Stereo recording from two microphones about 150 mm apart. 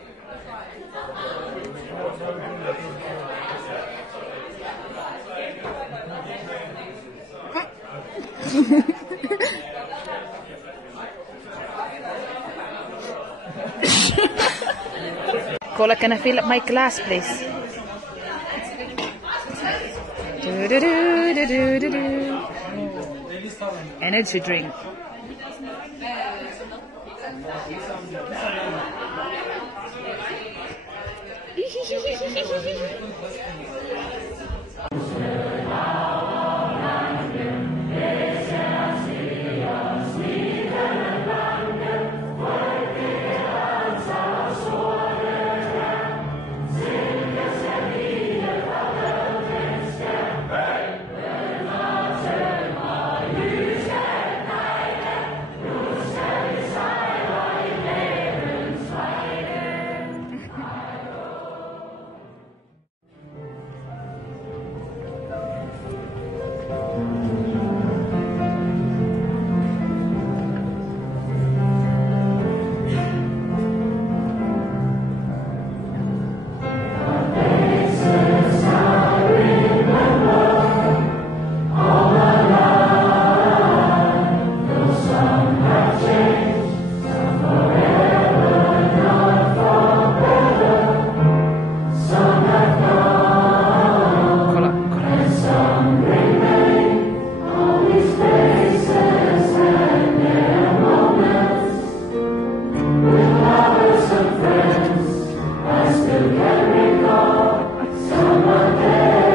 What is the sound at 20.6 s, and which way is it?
Yodeling, centre (ahead or behind).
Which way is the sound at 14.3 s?
Centre (ahead or behind).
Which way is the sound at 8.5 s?
25° left (ahead or behind).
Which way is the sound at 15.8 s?
10° right (ahead or behind).